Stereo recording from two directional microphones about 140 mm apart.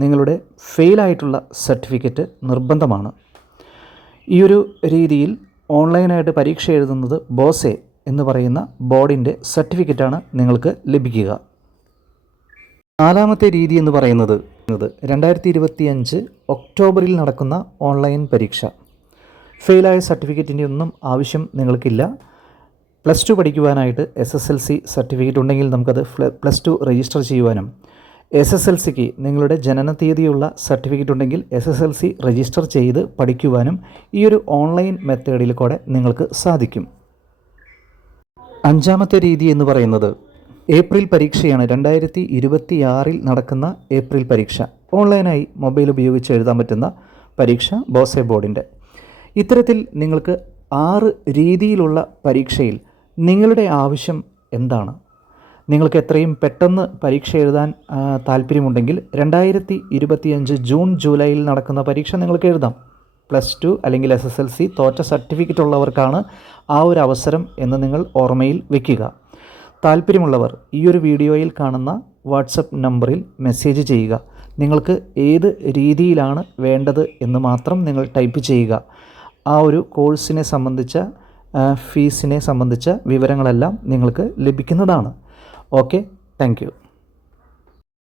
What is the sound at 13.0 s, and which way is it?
Speech, 25° right (ahead or behind).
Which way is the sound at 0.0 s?
Centre (ahead or behind).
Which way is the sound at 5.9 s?
5° right (ahead or behind).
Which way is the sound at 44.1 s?
25° right (ahead or behind).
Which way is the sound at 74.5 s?
Centre (ahead or behind).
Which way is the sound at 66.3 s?
Centre (ahead or behind).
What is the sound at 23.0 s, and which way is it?
Speech, 10° right (ahead or behind).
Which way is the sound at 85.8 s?
10° right (ahead or behind).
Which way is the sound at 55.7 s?
10° right (ahead or behind).